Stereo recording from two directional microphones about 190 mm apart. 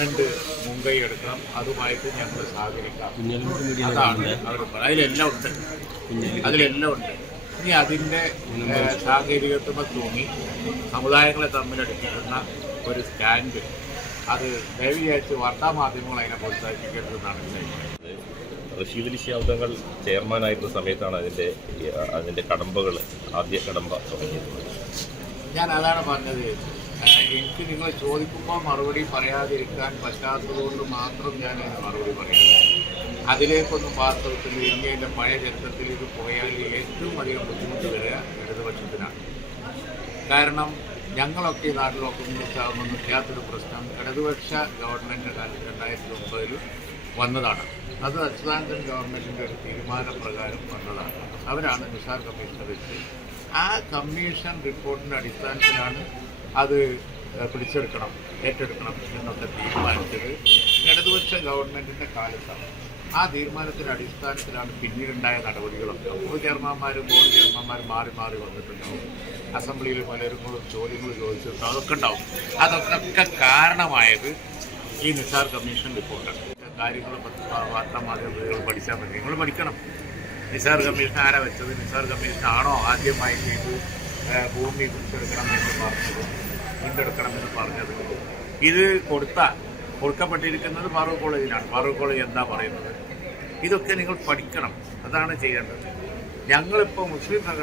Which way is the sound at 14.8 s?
15° left (ahead or behind).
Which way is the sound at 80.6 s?
15° left (ahead or behind).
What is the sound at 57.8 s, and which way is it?
A man's voice, 15° left (ahead or behind).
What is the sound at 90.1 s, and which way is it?
A man's voice, 15° left (ahead or behind).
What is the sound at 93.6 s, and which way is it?
A man's voice, 15° left (ahead or behind).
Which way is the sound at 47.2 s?
15° left (ahead or behind).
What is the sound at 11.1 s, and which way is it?
Speech, 10° left (ahead or behind).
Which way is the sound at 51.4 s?
15° left (ahead or behind).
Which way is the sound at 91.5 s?
15° left (ahead or behind).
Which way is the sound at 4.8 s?
10° left (ahead or behind).